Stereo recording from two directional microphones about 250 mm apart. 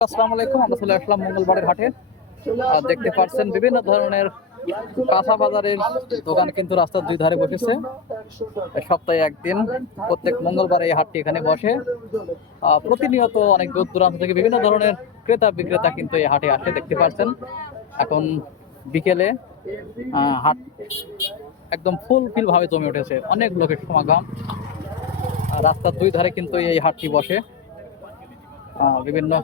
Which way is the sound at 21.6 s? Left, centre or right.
Left.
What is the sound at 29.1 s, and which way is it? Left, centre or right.
Speech, left.